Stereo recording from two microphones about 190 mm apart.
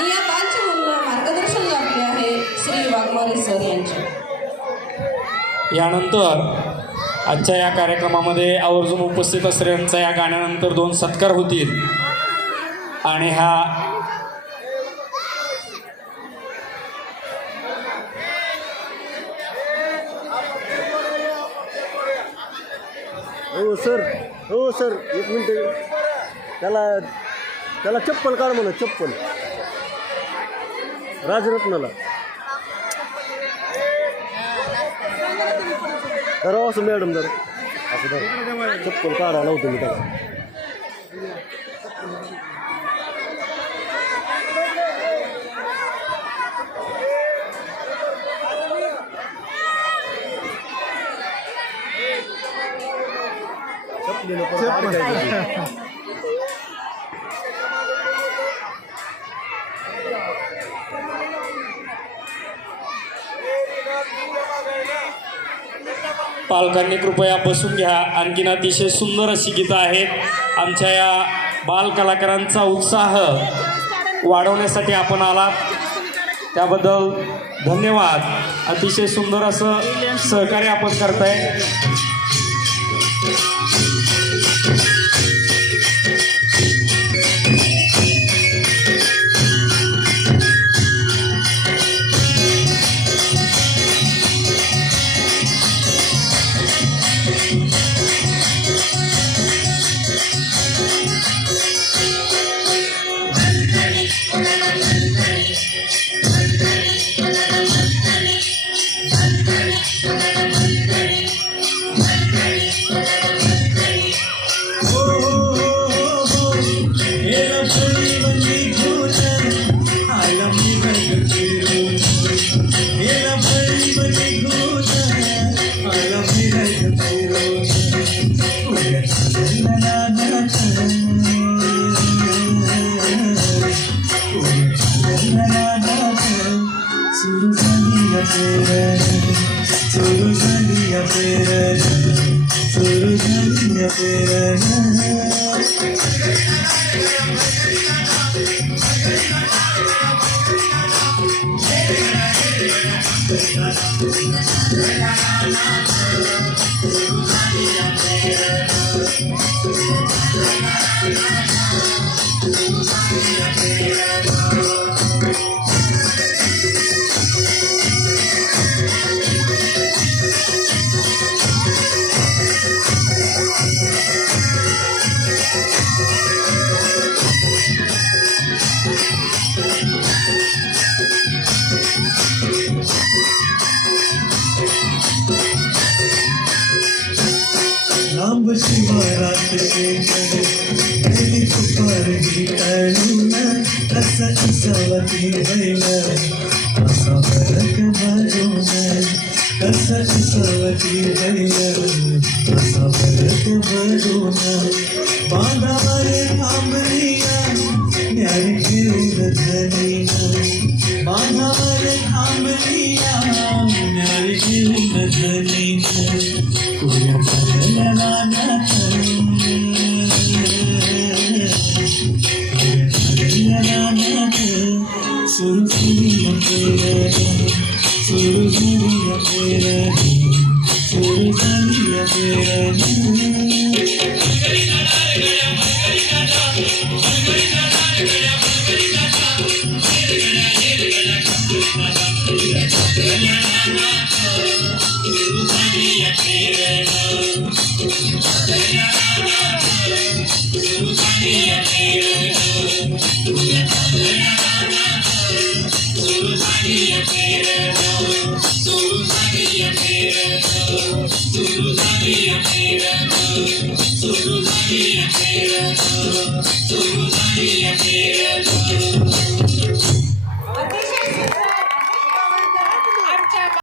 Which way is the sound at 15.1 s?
15° left (ahead or behind).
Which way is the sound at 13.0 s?
25° right (ahead or behind).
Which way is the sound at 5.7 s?
25° right (ahead or behind).